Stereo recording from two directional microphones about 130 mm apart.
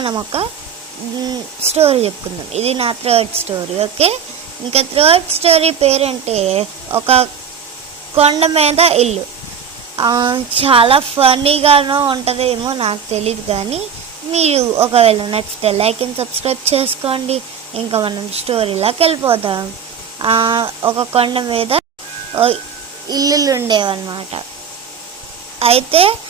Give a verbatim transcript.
మనం ఒక స్టోరీ చెప్పుకుందాం. ఇది నా థర్డ్ స్టోరీ. ఓకే, ఇంకా థర్డ్ స్టోరీ పేరంటే ఒక కొండ మీద ఇల్లు. చాలా ఫన్నీగానో ఉంటుందేమో నాకు తెలియదు, కానీ మీరు ఒకవేళ నచ్చితే లైక్ అండ్ సబ్స్క్రైబ్ చేసుకోండి. ఇంకా మనం స్టోరీలోకి వెళ్ళిపోతాం. ఒక కొండ మీద ఇల్లులు ఉండేవన్నమాట. అయితే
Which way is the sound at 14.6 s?
25° right (ahead or behind).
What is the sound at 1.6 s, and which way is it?
A woman's voice, 50° right (ahead or behind).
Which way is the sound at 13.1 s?
55° right (ahead or behind).